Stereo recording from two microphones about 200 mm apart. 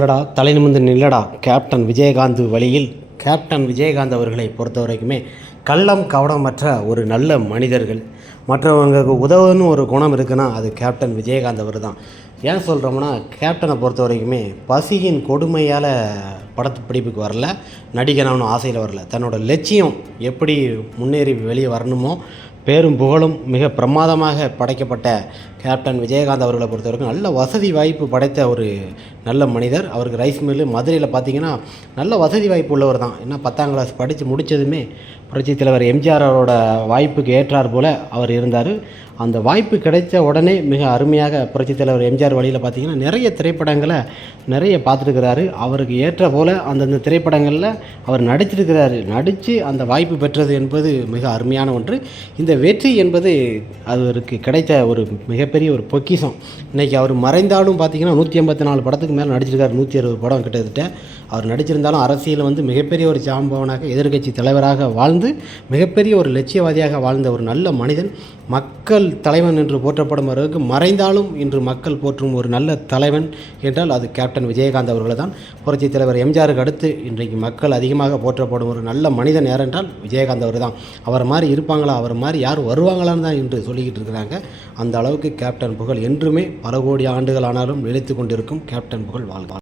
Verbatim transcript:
இல்லடா தலை நிமிர்ந்து நில்லடா கேப்டன் விஜயகாந்த் வழியில். கேப்டன் விஜயகாந்த் அவர்களை பொறுத்த வரைக்குமே கள்ளம் கவனமற்ற ஒரு நல்ல மனிதர்கள். மற்றவங்களுக்கு உதவுன்னு ஒரு குணம் இருக்குன்னா அது கேப்டன் விஜயகாந்த் அவர் தான். ஏன் சொல்கிறோம்னா கேப்டனை பொறுத்த வரைக்குமே பசியின் கொடுமையால் படத்து பிடிப்புக்கு வரல, நடிகனான்னு ஆசையில் வரல. தன்னோட லட்சியம் எப்படி முன்னேறி வெளியே வரணுமோ, பேரும் புகழும் மிக பிரமாதமாக படைக்கப்பட்ட கேப்டன் விஜயகாந்த் அவர்களை பொறுத்த வரைக்கும் நல்ல வசதி வாய்ப்பு படைத்த ஒரு நல்ல மனிதர். அவருக்கு ரைஸ் மில்லு மதுரையில் பார்த்திங்கன்னா நல்ல வசதி வாய்ப்பு உள்ளவர் தான். ஏன்னா பத்தாம் கிளாஸ் படித்து முடித்ததுமே புரட்சி தலைவர் எம்ஜிஆர் அவரோட வாய்ப்புக்கு ஏற்றார் போல் அவர் இருந்தார். அந்த வாய்ப்பு கிடைத்த உடனே மிக அருமையாக புரட்சி தலைவர் எம்ஜிஆர் வழியில் பார்த்திங்கன்னா நிறைய திரைப்படங்களை நிறைய பார்த்துருக்கிறாரு. அவருக்கு ஏற்ற போல் அந்தந்த திரைப்படங்களில் அவர் நடிச்சிருக்கிறாரு. நடித்து அந்த வாய்ப்பு பெற்றது என்பது மிக அருமையான ஒன்று. இந்த வெற்றி என்பது அவருக்கு கிடைத்த ஒரு மிகப்பெரிய ஒரு பொக்கிஷம். இன்றைக்கி அவர் மறைந்தாலும் பார்த்திங்கன்னா நூற்றி ஐம்பத்தி நாலு படத்துக்கு மேலே நடிச்சிருக்காரு. நூற்றி அறுபது படம் கிட்டத்தட்ட அவர் நடிச்சிருந்தாலும் அரசியல் வந்து மிகப்பெரிய ஒரு ஜாம்பவனாக எதிர்க்கட்சி தலைவராக வாழ்ந்து மிகப்பெரிய ஒரு லட்சியவாதியாக வாழ்ந்த ஒரு நல்ல மனிதன். மக்கள் தலைவன் என்று போற்றப்படும் அளவுக்கு மறைந்தாலும் இன்று மக்கள் போற்றும் ஒரு நல்ல தலைவன் என்றால் அது கேப்டன் விஜயகாந்த் அவர்கள் தான். புரட்சி தலைவர் எம்ஜிஆருக்கு அடுத்து இன்றைக்கு மக்கள் அதிகமாக போற்றப்படும் ஒரு நல்ல மனிதன் யார் என்றால் விஜயகாந்த் அவர் தான். அவர் மாதிரி இருப்பாங்களா, அவர் மாதிரி யார் வருவாங்களான்னு தான் இன்று சொல்லிக்கிட்டு இருக்கிறாங்க. அந்த அளவுக்கு கேப்டன் புகழ் என்றுமே பல கோடி ஆண்டுகள் ஆனாலும் நிலைத்து கொண்டிருக்கும். கேப்டன் புகழ் வாழ்வார்.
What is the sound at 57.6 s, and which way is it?
A man's voice, centre (ahead or behind).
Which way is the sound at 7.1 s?
5° right (ahead or behind).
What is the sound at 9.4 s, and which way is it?
A man's voice, 5° right (ahead or behind).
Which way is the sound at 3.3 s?
15° left (ahead or behind).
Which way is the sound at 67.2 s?
5° right (ahead or behind).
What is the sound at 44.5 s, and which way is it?
Speech, centre (ahead or behind).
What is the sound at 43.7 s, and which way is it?
Speech, 10° left (ahead or behind).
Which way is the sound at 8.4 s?
15° left (ahead or behind).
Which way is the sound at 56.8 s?
5° right (ahead or behind).